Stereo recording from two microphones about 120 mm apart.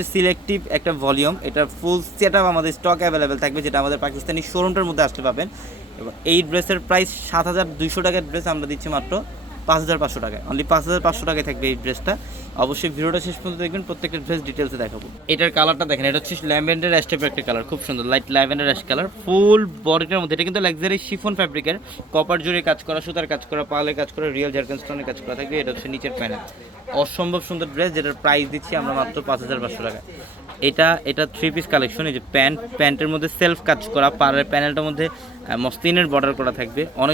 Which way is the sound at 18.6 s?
15° right (ahead or behind).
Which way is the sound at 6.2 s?
15° right (ahead or behind).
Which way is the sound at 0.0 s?
20° right (ahead or behind).